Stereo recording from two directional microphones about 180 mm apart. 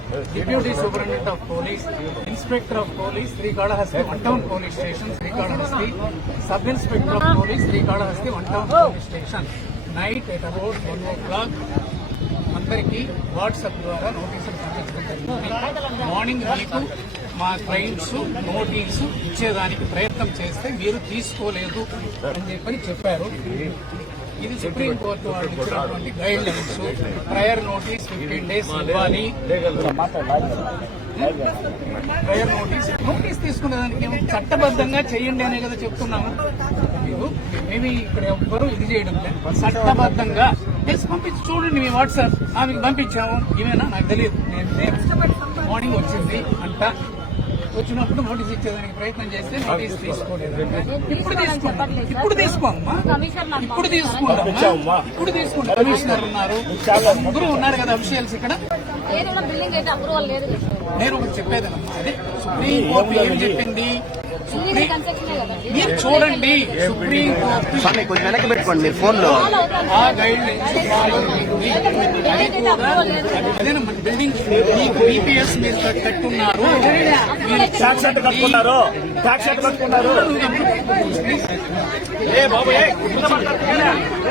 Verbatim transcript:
Deputy Superintendent of Police, Inspector of Police, Srikalahasti, One Town Police Station, Srikalahasti, Sub Inspector of Police, Srikalahasti, One Town Police Station. Night at about one o'clock, అందరికీ WhatsApp ద్వారా నోటీసులు పంపించడం. Morning మీకు మా clients notice ఇచ్చేదానికి ప్రయత్నం చేస్తే మీరు తీసుకోలేదు అని చెప్పని చెప్పారు. ఇది సుప్రీంకోర్టు వాళ్ళు ఇచ్చినటువంటి guide lines. Prior notice fifteen days ఇవ్వాలి. ప్రయర్ నోటీస్ నోటీస్ తీసుకునేదానికి మేము చట్టబద్ధంగా చేయండి అనే కదా చెప్తున్నాము. మీరు మేబీ ఇక్కడ ఎవ్వరూ ఇది చేయడం లేదు. చట్టబద్ధంగా పంపించి చూడండి. మీ వాట్సాప్ ఆమెకు పంపించాము. ఇవేనా నాకు తెలియదు. నేను మార్నింగ్ వచ్చింది అంట. వచ్చినప్పుడు నోటీస్ ఇచ్చేదానికి ప్రయత్నం చేస్తే నోటీస్ తీసుకోలేదు. ఇప్పుడు తీసుకుంటాం ఇప్పుడు తీసుకోమ్మా ఇప్పుడు తీసుకుంటామ్మా ఇప్పుడు తీసుకుంటాం. కమిషనర్ ఉన్నారు, ముగ్గురు ఉన్నారు కదా అఫీషియల్స్ ఇక్కడ. నేను ఒకటి చెప్పేదమ్మా, అదే సుప్రీంకోర్టు ఏం చెప్పింది మీరు చూడండి. సుప్రీంకోర్టు ఆ గైడ్ లైన్స్ అదేనమ్మా. బిల్డింగ్ మీకు బీపీఎస్ మీరు కట్టున్నారు, ట్యాక్స్ కట్టుకున్నారు ట్యాక్స్ కట్టుకున్నారు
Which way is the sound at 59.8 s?
20° left (ahead or behind).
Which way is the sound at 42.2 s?
10° right (ahead or behind).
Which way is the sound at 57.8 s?
15° right (ahead or behind).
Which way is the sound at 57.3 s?
Centre (ahead or behind).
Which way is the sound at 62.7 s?
10° right (ahead or behind).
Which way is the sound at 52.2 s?
10° right (ahead or behind).